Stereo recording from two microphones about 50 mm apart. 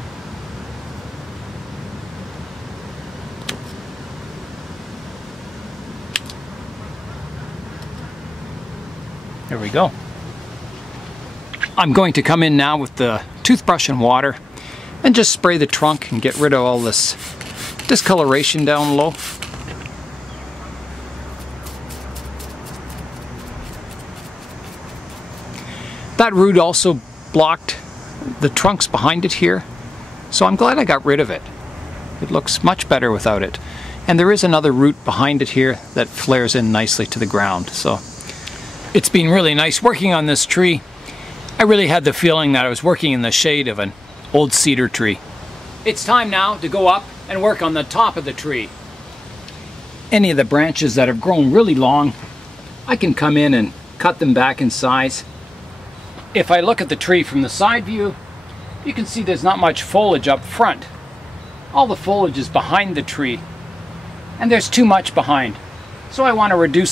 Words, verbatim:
There we go. I'm going to come in now with the toothbrush and water and just spray the trunk and get rid of all this discoloration down low. That root also blocked the trunks behind it here, so I'm glad I got rid of it. It looks much better without it. And there is another root behind it here that flares in nicely to the ground. So it's been really nice working on this tree. I really had the feeling that I was working in the shade of an old cedar tree. It's time now to go up and work on the top of the tree. Any of the branches that have grown really long, I can come in and cut them back in size. If I look at the tree from the side view, you can see there's not much foliage up front. All the foliage is behind the tree, and there's too much behind. So I want to reduce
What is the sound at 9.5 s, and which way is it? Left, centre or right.
Speech, centre.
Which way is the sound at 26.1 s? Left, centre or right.
Centre.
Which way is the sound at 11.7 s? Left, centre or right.
Centre.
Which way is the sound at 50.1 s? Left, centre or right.
Centre.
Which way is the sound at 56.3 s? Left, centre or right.
Centre.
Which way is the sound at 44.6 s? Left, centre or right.
Centre.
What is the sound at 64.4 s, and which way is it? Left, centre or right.
Speech, centre.